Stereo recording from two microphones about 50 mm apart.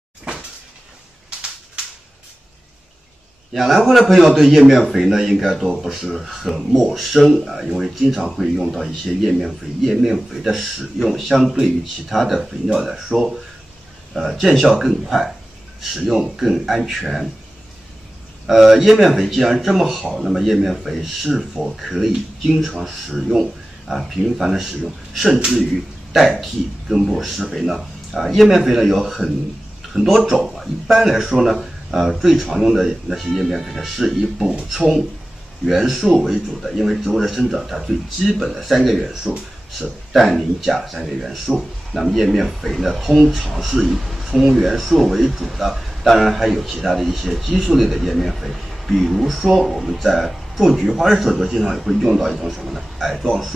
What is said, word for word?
养兰花的朋友对叶面肥呢，应该都不是很陌生啊，因为经常会用到一些叶面肥。叶面肥的使用相对于其他的肥料来说，呃，见效更快，使用更安全。呃，叶面肥既然这么好，那么叶面肥是否可以经常使用啊，频繁的使用，甚至于代替根部施肥呢？啊，叶面肥呢有很很多种啊，一般来说呢。 呃，最常用的那些叶面肥呢，是以补充元素为主的，因为植物的生长它最基本的三个元素是氮、磷、钾三个元素。那么叶面肥呢，通常是以补充元素为主的，当然还有其他的一些激素类的叶面肥，比如说我们在种菊花的时候，就经常会用到一种什么呢？矮状素。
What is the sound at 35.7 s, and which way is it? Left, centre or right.
Speech, centre.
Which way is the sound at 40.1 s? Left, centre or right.
Centre.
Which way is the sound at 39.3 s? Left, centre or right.
Centre.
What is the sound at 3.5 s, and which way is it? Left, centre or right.
Speech, centre.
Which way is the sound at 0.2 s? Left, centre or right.
Centre.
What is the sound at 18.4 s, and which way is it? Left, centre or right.
Speech, centre.